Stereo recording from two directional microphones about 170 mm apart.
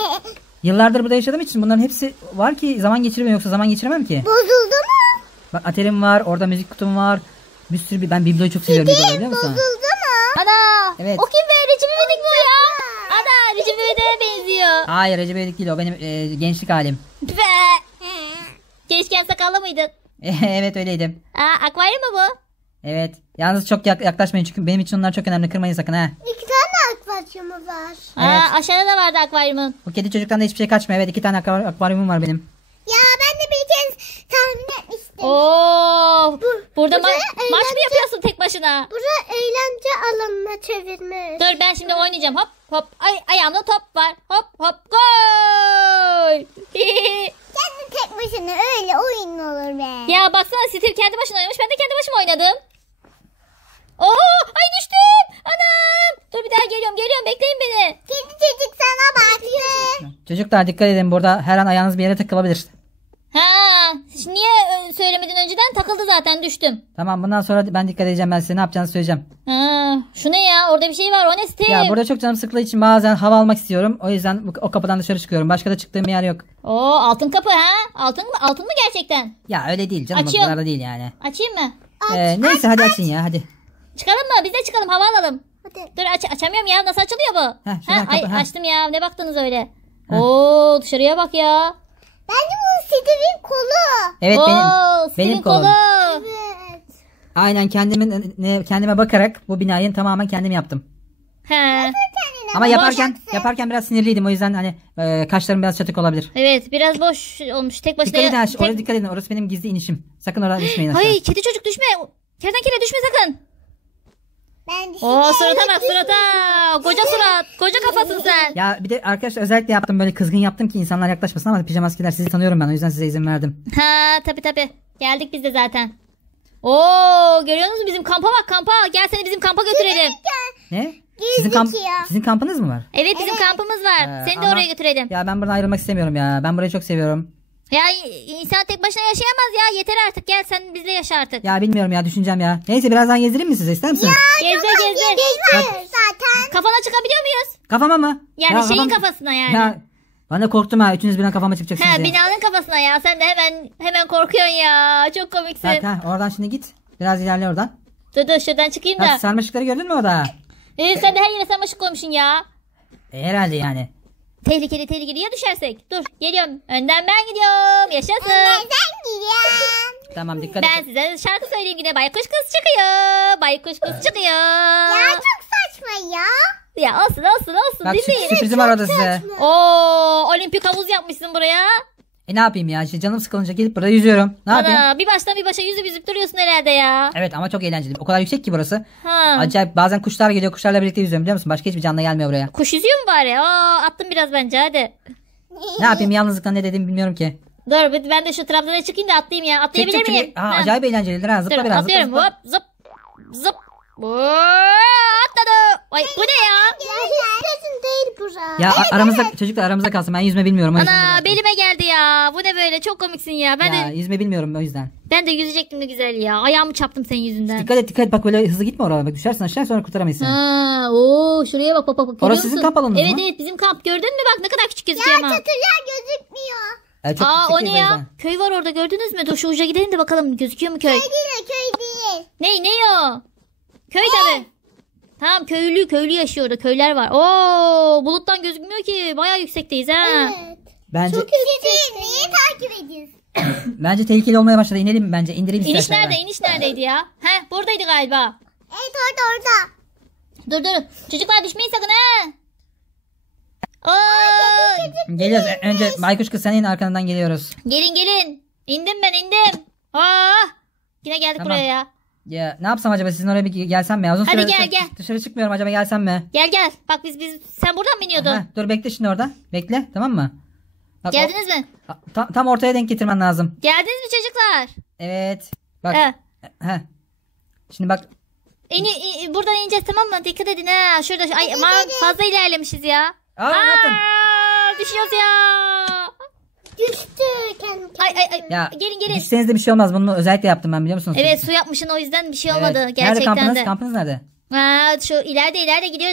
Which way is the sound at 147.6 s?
10° left (ahead or behind).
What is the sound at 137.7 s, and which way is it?
A woman's voice, 50° right (ahead or behind).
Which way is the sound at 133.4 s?
50° right (ahead or behind).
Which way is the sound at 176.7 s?
40° right (ahead or behind).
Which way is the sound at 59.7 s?
Centre (ahead or behind).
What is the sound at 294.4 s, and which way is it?
A woman's voice, 45° right (ahead or behind).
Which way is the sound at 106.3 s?
45° right (ahead or behind).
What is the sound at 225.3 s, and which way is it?
A child's voice, 30° left (ahead or behind).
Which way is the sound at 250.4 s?
25° right (ahead or behind).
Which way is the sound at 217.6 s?
5° left (ahead or behind).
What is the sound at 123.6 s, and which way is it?
A child's voice, 50° right (ahead or behind).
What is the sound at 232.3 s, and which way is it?
A woman's voice, 45° right (ahead or behind).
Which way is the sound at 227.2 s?
35° right (ahead or behind).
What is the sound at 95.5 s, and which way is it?
Baby cry, 40° right (ahead or behind).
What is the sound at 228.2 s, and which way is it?
A woman's voice, 40° right (ahead or behind).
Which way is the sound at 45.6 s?
35° right (ahead or behind).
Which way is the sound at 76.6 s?
35° right (ahead or behind).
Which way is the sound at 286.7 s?
35° right (ahead or behind).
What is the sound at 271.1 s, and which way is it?
A woman's voice, 45° right (ahead or behind).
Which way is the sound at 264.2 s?
40° right (ahead or behind).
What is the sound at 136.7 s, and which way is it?
Speech, 10° left (ahead or behind).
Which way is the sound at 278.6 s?
40° right (ahead or behind).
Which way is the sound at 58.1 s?
10° right (ahead or behind).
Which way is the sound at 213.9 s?
5° left (ahead or behind).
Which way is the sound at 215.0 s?
45° right (ahead or behind).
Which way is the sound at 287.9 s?
45° right (ahead or behind).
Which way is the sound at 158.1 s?
40° right (ahead or behind).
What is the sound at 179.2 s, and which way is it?
A woman's voice, 40° right (ahead or behind).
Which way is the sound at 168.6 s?
Centre (ahead or behind).